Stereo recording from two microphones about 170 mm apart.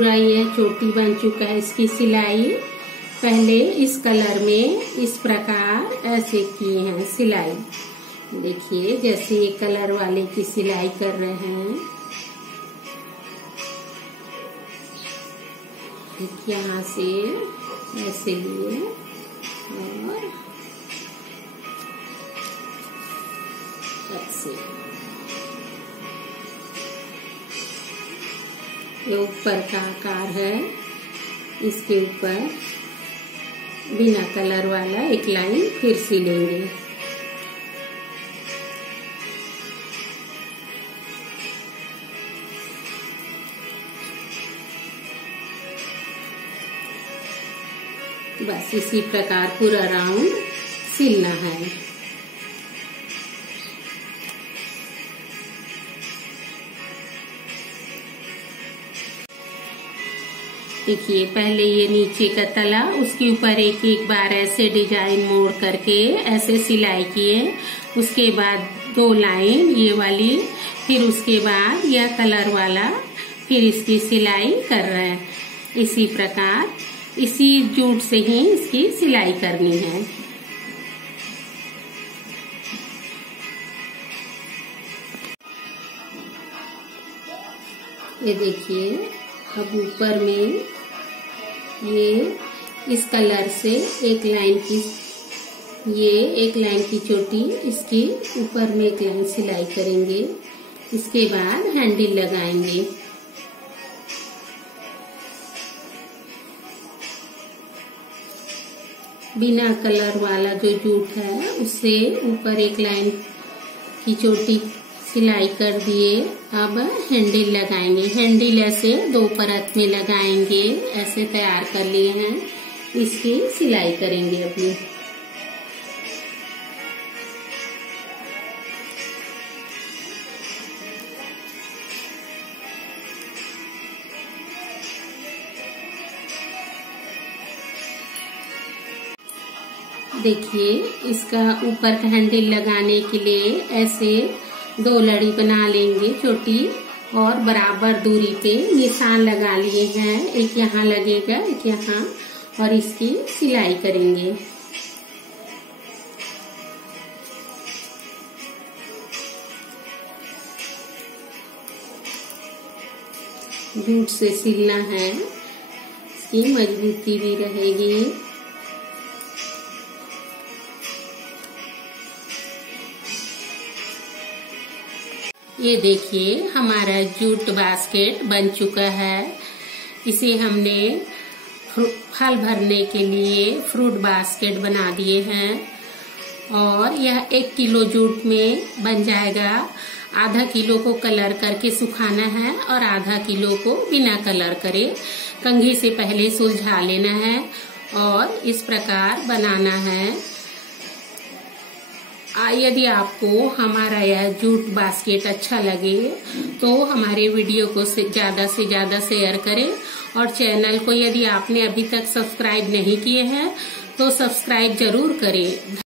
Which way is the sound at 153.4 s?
65° right (ahead or behind).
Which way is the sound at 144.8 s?
65° right (ahead or behind).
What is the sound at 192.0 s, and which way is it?
Speech, 80° right.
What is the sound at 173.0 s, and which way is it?
Music, centre (ahead or behind).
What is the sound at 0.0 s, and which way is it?
A woman's voice, 55° right (ahead or behind).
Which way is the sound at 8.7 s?
55° right (ahead or behind).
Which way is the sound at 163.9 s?
60° right (ahead or behind).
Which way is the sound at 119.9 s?
75° right (ahead or behind).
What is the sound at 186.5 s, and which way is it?
A woman's voice, 70° right (ahead or behind).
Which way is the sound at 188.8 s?
70° right (ahead or behind).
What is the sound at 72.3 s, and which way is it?
A woman's voice, 55° right (ahead or behind).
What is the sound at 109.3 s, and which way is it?
A woman's voice, 60° right (ahead or behind).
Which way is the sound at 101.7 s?
55° right (ahead or behind).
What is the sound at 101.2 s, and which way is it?
A woman's voice, 45° right (ahead or behind).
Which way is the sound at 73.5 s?
50° right (ahead or behind).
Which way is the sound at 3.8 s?
45° right (ahead or behind).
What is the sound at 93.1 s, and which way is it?
A woman's voice, 55° right (ahead or behind).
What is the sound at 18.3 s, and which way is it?
A woman's voice, 55° right (ahead or behind).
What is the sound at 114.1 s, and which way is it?
A woman's voice, 65° right (ahead or behind).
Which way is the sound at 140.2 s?
65° right (ahead or behind).